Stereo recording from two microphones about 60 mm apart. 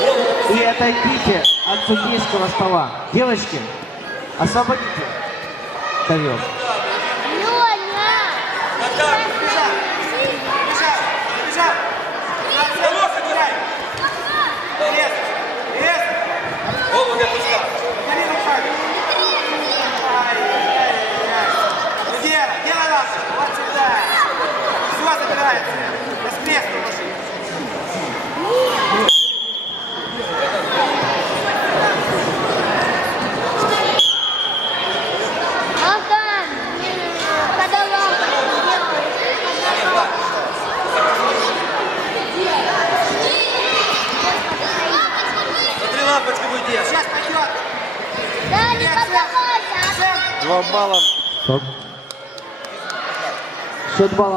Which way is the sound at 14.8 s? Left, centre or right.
Right.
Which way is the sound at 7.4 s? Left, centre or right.
Right.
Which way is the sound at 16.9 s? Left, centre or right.
Centre.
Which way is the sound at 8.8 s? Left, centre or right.
Centre.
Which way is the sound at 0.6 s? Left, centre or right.
Left.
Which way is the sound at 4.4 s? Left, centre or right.
Left.